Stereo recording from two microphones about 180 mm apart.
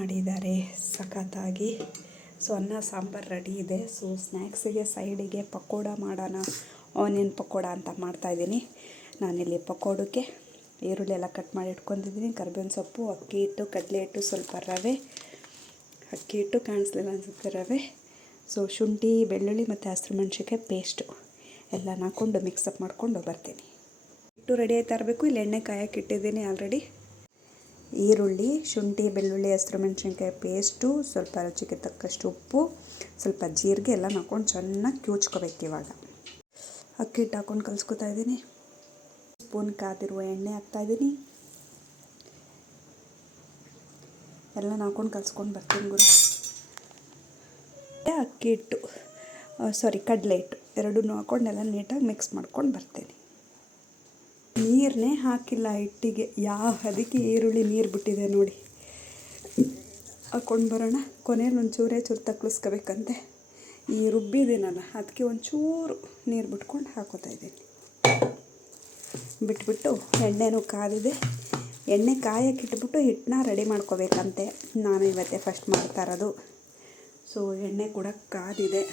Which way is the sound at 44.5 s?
15° right (ahead or behind).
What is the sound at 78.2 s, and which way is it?
Speech, 15° left (ahead or behind).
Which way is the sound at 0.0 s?
Centre (ahead or behind).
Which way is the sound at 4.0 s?
15° left (ahead or behind).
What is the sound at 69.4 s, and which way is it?
Speech, 10° left (ahead or behind).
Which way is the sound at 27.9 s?
15° left (ahead or behind).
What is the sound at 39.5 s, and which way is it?
Speech, 15° right (ahead or behind).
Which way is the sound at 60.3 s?
10° left (ahead or behind).